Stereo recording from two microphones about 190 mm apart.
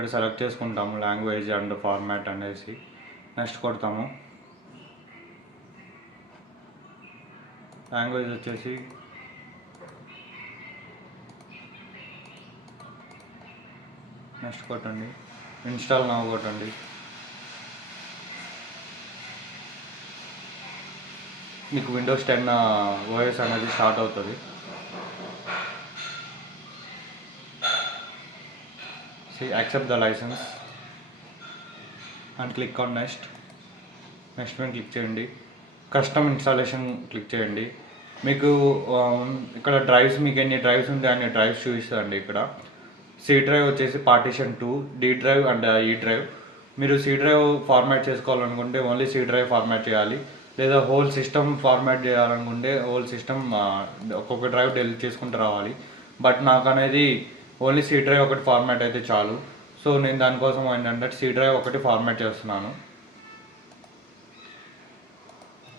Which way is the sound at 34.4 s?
30° right (ahead or behind).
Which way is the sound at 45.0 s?
25° right (ahead or behind).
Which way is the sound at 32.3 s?
30° right (ahead or behind).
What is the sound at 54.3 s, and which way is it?
Speech, 25° right (ahead or behind).